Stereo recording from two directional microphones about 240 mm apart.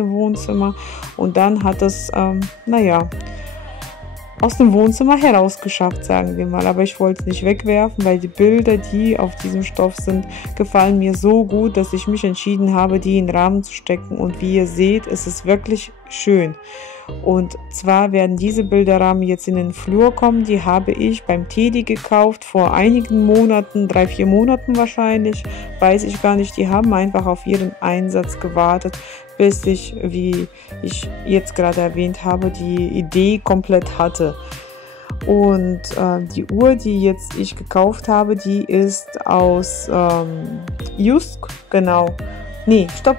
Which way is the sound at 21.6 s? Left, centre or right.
Left.